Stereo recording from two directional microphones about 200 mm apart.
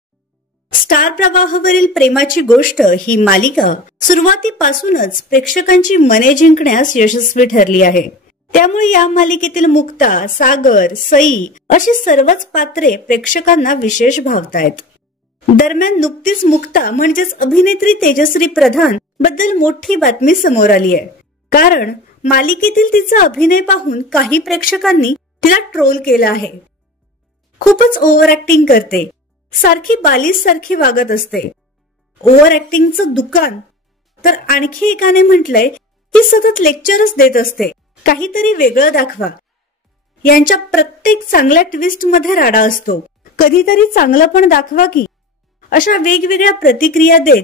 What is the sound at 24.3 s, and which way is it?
Speech, centre (ahead or behind).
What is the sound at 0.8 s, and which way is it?
A woman's voice, 45° left (ahead or behind).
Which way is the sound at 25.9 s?
45° left (ahead or behind).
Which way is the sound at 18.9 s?
40° left (ahead or behind).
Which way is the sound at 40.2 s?
45° left (ahead or behind).